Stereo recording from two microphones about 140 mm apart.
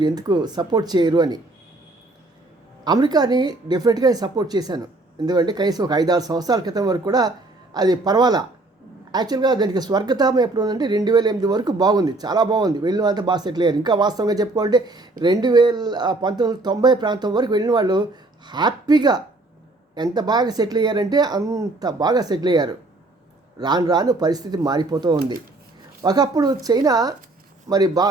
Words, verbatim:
ఎందుకు సపోర్ట్ చేయరు అని. అమెరికాని డెఫినెట్గా సపోర్ట్ చేశాను, ఎందుకంటే కనీసం ఒక ఐదారు సంవత్సరాల క్రితం వరకు కూడా అది పర్వాలా. యాక్చువల్గా దానికి స్వర్గధామం ఎప్పుడు ఉందంటే రెండు వేల ఎనిమిది వరకు బాగుంది, చాలా బాగుంది, వెళ్ళిన వాళ్ళతో బాగా సెటిల్ అయ్యారు. ఇంకా వాస్తవంగా చెప్పుకోవాలంటే రెండు వేల పంతొమ్మిది వందల తొంభై ప్రాంతం వరకు వెళ్ళిన వాళ్ళు హ్యాపీగా ఎంత బాగా సెటిల్ అయ్యారంటే అంత బాగా సెటిల్ అయ్యారు. రాను రాను పరిస్థితి మారిపోతూ ఉంది. ఒకప్పుడు చైనా మరి బా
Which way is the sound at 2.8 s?
30° right (ahead or behind).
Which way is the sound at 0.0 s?
30° right (ahead or behind).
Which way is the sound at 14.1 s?
30° right (ahead or behind).